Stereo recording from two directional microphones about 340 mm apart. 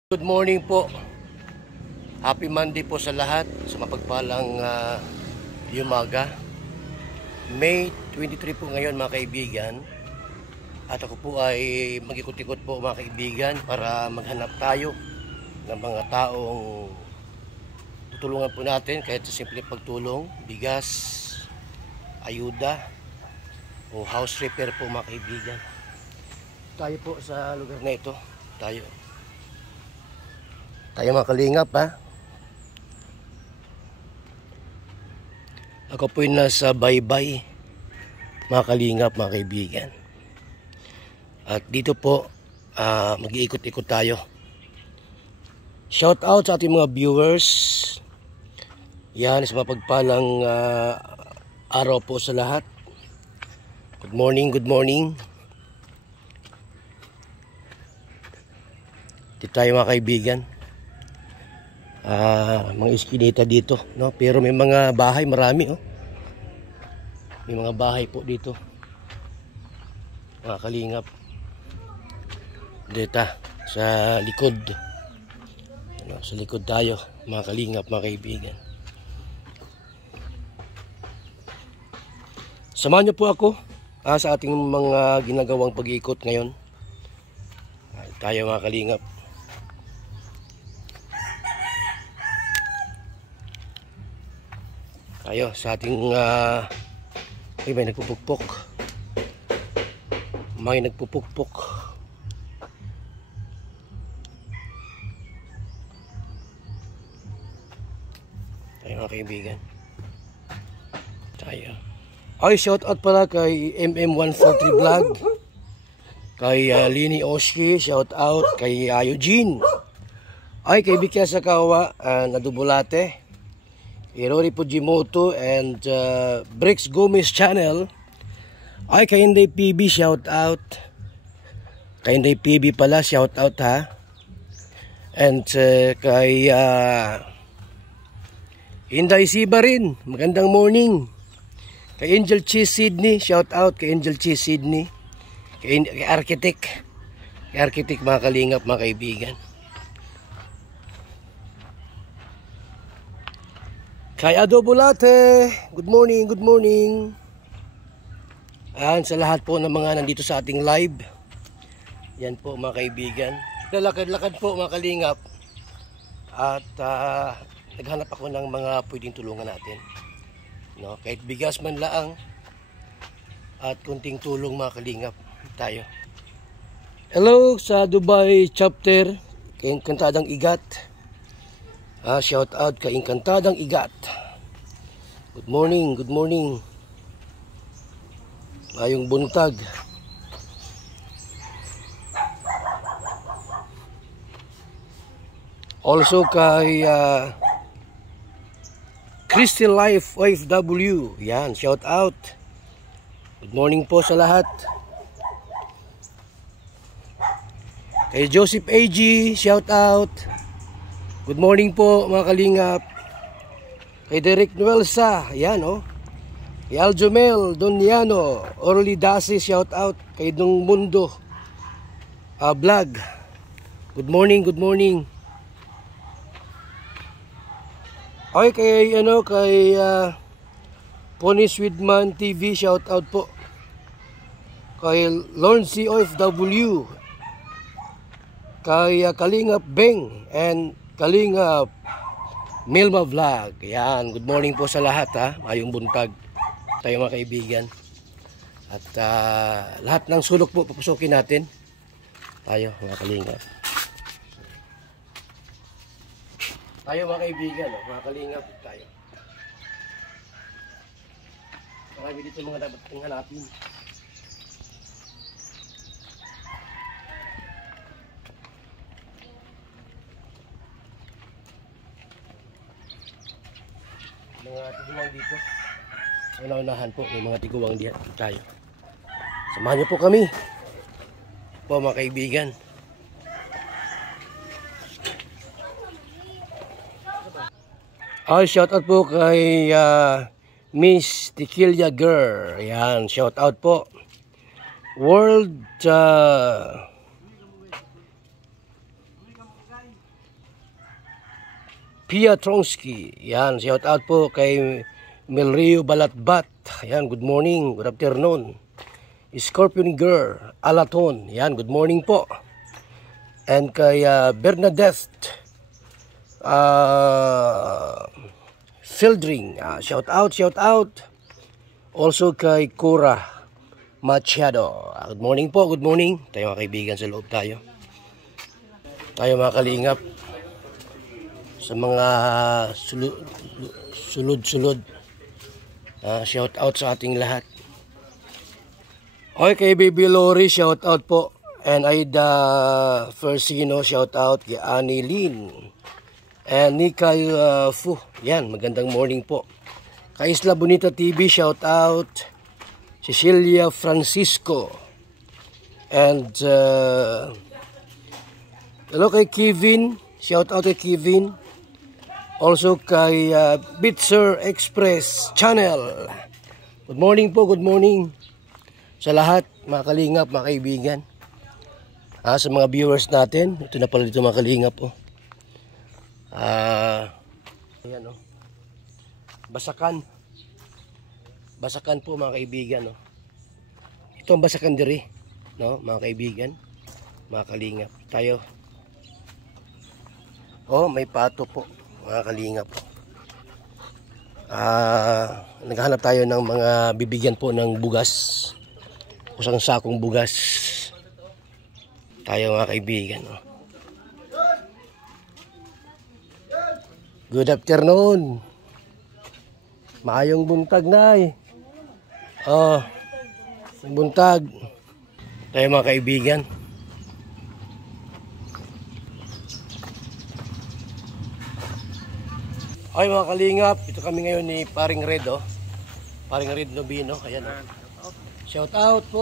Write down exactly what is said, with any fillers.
Good morning po. Happy Monday po sa lahat, sa mapagpalang uh, umaga. May twenty-three po ngayon mga kaibigan. At ako po ay mag-ikot-ikot po mga kaibigan para maghanap tayo ng mga taong tutulungan po natin kahit sa simple pagtulong, bigas, ayuda o house repair po mga kaibigan. Tayo po sa lugar na ito. Tayo. Tayo mga kalingap ha. Ako po yung nasa baybay mga kalingap mga kaibigan. At dito po uh, mag-iikot-ikot tayo. Shout out sa ating mga viewers. Yan, sa mapagpalang uh, araw po sa lahat. Good morning, good morning. Dito tayo mga kaibigan. Uh, mga iskinita dito, no? Pero may mga bahay marami, oh. May mga bahay po dito mga kalingap dito sa likod, ano, sa likod tayo mga kalingap mga kaibigan. Samahan niyo po ako ah, sa ating mga ginagawang pag-iikot ngayon. Ay, tayo mga kalingap. Tayo sa ating uh, ay may nagpupukpok. May nagpupukpok. Tayo mga kaibigan. Tayo. Ay, shout out pala kay M M one forty Vlog. Kay uh, Lini Oski, shout out kay uh, Eugene. Ay, kay Bikya Sakawa, uh, Nadubulate. Irori Fujimoto and uh, Bricks Gomez channel. Ay, kay Inday P B, shout out. Kay Inday P B pala, shout out ha. And uh, kay uh, Inday Siba rin, magandang morning. Kay Angel Cheese Sydney, shout out kay Angel Cheese Sydney. Kay, kay Architect. Kay Architect mga kalingap mga kaibigan. Kay Adobo Latte, good morning, good morning. And sa lahat po ng mga nandito sa ating live. Yan po mga kaibigan. Lalakad-lakad po mga kalingap. At uh, naghanap ako ng mga pwedeng tulungan natin. No, kahit bigas man laang. At kunting tulong mga kalingap tayo. Hello sa Dubai chapter. Kay Encantadang Igat. Ah, shout out kay Encantadang Igat. Good morning, good morning. Ayong buntag. Also kay uh, Christy Life O F W. Yan, shout out. Good morning po sa lahat. Kay Joseph A G, shout out. Good morning po mga kalingap. Kay Derek Nuelsa, yan o. Oh. Kay Aljomel Doniano, Orly Dasi, shout out. Kay Dung Mundo uh, Vlog. Good morning, good morning. Okay, kay ano, kay uh, Pony Sweetman T V, shout out po. kay Lord C O F W, kay Kalingap Beng, and Kalingap Milma Vlog. Yan, good morning po sa lahat ha. Mayong buntag tayo mga kaibigan. At uh, lahat ng sulok po papusukin natin. Tayo mga kalingap. Tayo mga kaibigan, mga kalingap tayo. Marami dito mga dapat kong hanapin. Mga tiguang dito. Una-unahan po, may mga tiguang diyan tayo. Samahan niyo po kami po mga kaibigan. Ay, shout out po kay uh, Miss Tequila Girl. Ayan, shout out po. World uh, Piotrowski. Ayan, shout out po kay Melrio Balatbat. Ayan, good morning, good afternoon. Scorpion Girl Alaton. Ayan, good morning po. And kay uh, Bernadette uh, Fieldring. Uh, shout out, shout out. Also kay Cora Machado. Uh, good morning po, good morning. Tayo mga kaibigan, sa loob tayo. Tayo mga kalingap. Sa mga sulod-sulod. Uh, shout out sa ating lahat. Okay, kay Baby Lori, shout out po. And Aida Fersino, shout out. Kay Annie Lynn. And Nikay uh, Fu. Yan, magandang morning po. Kay Isla Bonita T V, shout out. Cecilia Francisco. And uh, hello kay Kevin. Shout out kay Kevin. Also kay uh, Bitzer Express Channel. Good morning po, good morning sa lahat, mga kalingap, mga kaibigan. Ah, sa mga viewers natin, ito na pala dito mga kalingap po. Ah, ayan o. Oh. Basakan. Basakan po mga kaibigan. Oh. Ito ang basakan diri, no, mga kaibigan, mga kalingap. Tayo. Oh, may pato po. Mga kalingap po. Ah, naghahanap tayo ng mga bibigyan po ng bugas. Kusang sakong bugas. Tayo mga kaibigan. No? Good afternoon. Maayong buntag na eh. Oh, buntag. Tayo mga kaibigan. Ay mga kalingap, ito kami ngayon ni Paring Red, oh. Paring Red Nobino, ayan, oh. Shout out po.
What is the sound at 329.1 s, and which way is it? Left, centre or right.
Speech, centre.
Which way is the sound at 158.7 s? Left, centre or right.
Centre.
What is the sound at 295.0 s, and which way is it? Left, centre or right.
Speech, centre.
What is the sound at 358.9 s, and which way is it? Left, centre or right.
A man's voice, centre.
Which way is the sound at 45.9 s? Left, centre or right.
Centre.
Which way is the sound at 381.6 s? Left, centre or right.
Centre.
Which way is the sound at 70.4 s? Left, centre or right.
Centre.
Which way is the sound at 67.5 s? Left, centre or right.
Left.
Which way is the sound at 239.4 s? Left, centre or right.
Centre.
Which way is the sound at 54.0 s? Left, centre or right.
Centre.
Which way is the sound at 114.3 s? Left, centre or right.
Left.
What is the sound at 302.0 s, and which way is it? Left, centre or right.
Speech, centre.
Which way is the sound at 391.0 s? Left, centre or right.
Centre.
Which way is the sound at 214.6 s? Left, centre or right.
Centre.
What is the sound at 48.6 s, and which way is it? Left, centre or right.
Chewing, centre.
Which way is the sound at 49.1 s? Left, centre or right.
Centre.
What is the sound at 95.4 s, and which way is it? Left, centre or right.
Speech, centre.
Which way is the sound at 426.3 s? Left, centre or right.
Centre.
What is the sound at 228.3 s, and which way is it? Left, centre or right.
Speech, centre.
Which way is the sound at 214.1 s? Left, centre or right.
Centre.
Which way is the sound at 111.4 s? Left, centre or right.
Centre.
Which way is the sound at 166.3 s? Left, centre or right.
Centre.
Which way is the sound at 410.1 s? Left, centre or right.
Centre.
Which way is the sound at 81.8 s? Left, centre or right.
Centre.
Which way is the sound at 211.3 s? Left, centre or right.
Centre.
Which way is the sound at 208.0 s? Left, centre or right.
Centre.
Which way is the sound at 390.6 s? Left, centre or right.
Centre.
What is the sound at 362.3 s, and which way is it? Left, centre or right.
A man's voice, centre.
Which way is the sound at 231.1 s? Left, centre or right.
Centre.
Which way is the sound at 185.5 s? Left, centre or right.
Centre.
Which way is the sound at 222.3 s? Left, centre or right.
Centre.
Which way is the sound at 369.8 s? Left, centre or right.
Right.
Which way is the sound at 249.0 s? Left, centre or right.
Centre.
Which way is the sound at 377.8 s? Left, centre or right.
Right.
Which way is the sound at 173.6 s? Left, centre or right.
Centre.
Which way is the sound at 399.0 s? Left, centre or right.
Centre.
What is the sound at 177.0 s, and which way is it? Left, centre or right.
Speech, centre.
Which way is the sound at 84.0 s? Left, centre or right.
Centre.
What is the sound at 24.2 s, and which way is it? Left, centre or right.
Speech, centre.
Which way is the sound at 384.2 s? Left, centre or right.
Right.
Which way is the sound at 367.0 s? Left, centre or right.
Centre.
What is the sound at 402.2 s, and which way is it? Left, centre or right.
Speech, centre.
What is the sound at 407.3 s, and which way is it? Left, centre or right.
Speech, centre.